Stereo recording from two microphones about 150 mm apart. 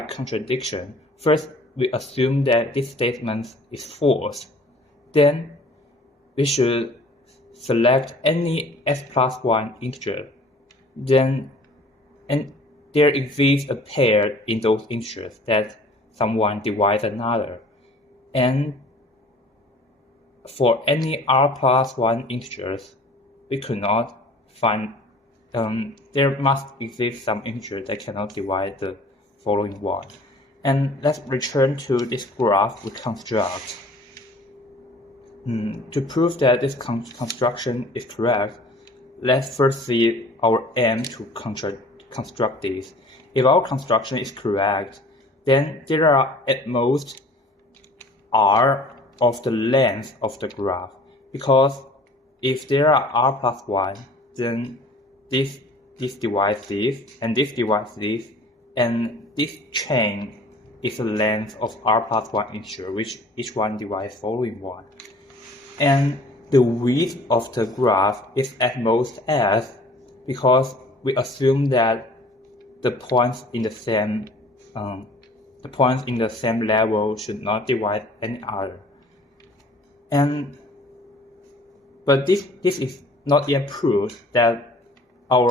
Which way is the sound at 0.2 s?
40° left (ahead or behind).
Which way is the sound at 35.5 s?
45° left (ahead or behind).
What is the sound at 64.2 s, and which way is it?
Speech, 35° left (ahead or behind).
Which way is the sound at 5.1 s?
35° left (ahead or behind).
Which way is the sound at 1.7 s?
40° left (ahead or behind).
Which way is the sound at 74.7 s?
40° left (ahead or behind).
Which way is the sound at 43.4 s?
30° left (ahead or behind).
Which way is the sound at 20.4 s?
40° left (ahead or behind).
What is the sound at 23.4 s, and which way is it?
Speech, 40° left (ahead or behind).